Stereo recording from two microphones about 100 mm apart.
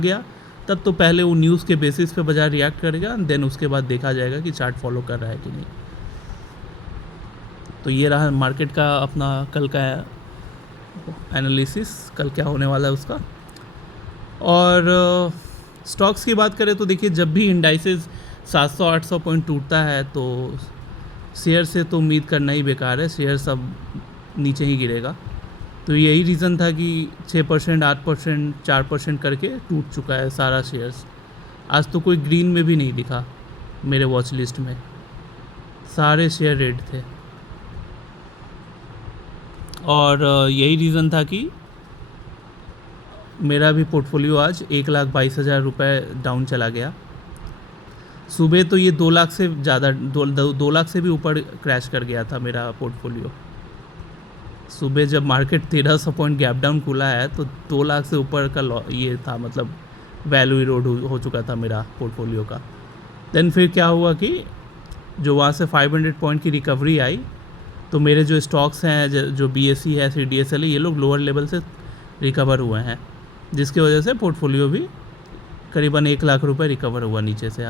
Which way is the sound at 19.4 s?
40° left (ahead or behind).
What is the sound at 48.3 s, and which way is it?
A man's voice, 35° left (ahead or behind).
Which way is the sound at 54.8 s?
35° left (ahead or behind).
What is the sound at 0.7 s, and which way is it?
Speech, 45° left (ahead or behind).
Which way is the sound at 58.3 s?
30° left (ahead or behind).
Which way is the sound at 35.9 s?
45° left (ahead or behind).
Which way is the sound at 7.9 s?
45° left (ahead or behind).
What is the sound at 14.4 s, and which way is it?
Speech, 40° left (ahead or behind).